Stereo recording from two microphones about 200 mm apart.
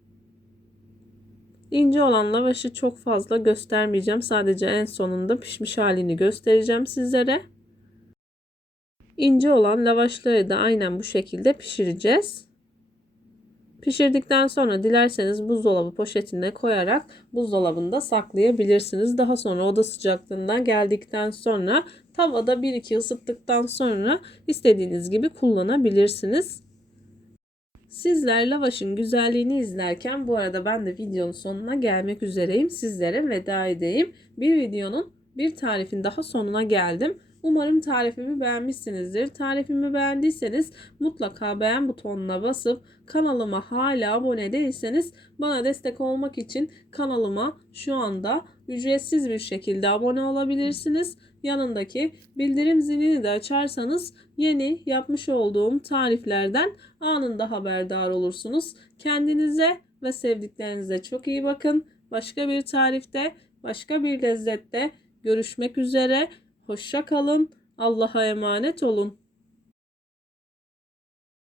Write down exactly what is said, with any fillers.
İnce olan lavaşı çok fazla göstermeyeceğim. Sadece en sonunda pişmiş halini göstereceğim sizlere. İnce olan lavaşları da aynen bu şekilde pişireceğiz. Pişirdikten sonra dilerseniz buzdolabı poşetine koyarak buzdolabında saklayabilirsiniz. Daha sonra oda sıcaklığına geldikten sonra tavada bir iki ısıttıktan sonra istediğiniz gibi kullanabilirsiniz. Sizler lavaşın güzelliğini izlerken bu arada ben de videonun sonuna gelmek üzereyim. Sizlere veda edeyim. Bir videonun bir tarifin daha sonuna geldim. Umarım tarifimi beğenmişsinizdir. Tarifimi beğendiyseniz mutlaka beğen butonuna basıp kanalıma hala abone değilseniz bana destek olmak için kanalıma şu anda ücretsiz bir şekilde abone olabilirsiniz. Yanındaki bildirim zilini de açarsanız yeni yapmış olduğum tariflerden anında haberdar olursunuz. Kendinize ve sevdiklerinize çok iyi bakın. Başka bir tarifte, başka bir lezzette görüşmek üzere. Hoşça kalın. Allah'a emanet olun.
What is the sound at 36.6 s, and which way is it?
A woman's voice, 25° left (ahead or behind).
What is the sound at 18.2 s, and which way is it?
Speech, 60° left (ahead or behind).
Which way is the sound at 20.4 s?
20° left (ahead or behind).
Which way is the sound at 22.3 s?
25° left (ahead or behind).